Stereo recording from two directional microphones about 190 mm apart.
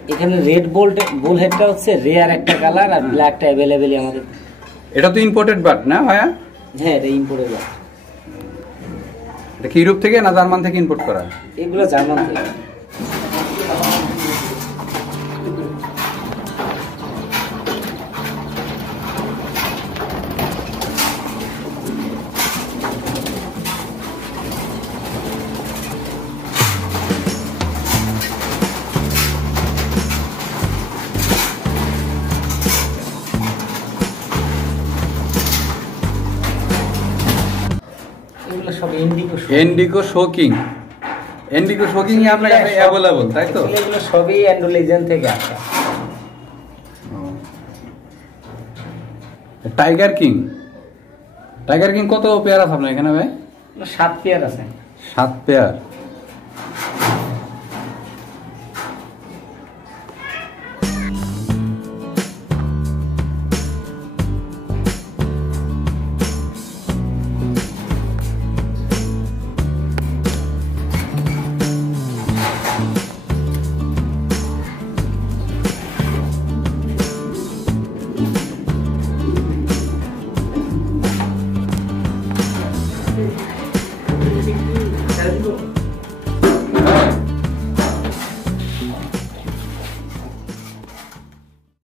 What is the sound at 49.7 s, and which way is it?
Speech, 15° left (ahead or behind).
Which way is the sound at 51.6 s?
20° left (ahead or behind).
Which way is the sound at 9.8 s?
5° right (ahead or behind).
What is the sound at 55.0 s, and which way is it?
Speech, 15° left (ahead or behind).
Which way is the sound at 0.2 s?
30° right (ahead or behind).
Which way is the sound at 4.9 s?
5° right (ahead or behind).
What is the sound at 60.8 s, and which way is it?
Music, centre (ahead or behind).